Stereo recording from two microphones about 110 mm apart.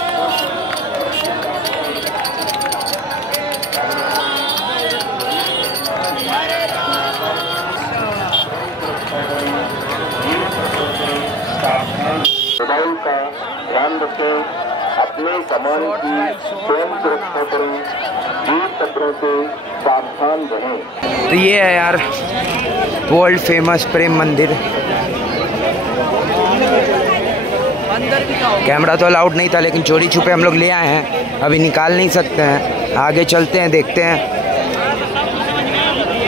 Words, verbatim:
Mobile का ध्यान रखें, अपने सामान की स्वयं सुरक्षा करें, वीर खतरों से सावधान रहें। तो ये है यार वर्ल्ड फेमस प्रेम मंदिर। कैमरा तो अलाउड नहीं था, लेकिन चोरी छुपे हम लोग ले आए हैं, अभी निकाल नहीं सकते हैं। आगे चलते हैं, देखते हैं।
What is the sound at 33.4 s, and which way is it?
Speech, 40° left (ahead or behind).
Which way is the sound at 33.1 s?
60° left (ahead or behind).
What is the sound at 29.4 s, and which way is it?
Speech, 45° left (ahead or behind).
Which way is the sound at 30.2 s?
20° left (ahead or behind).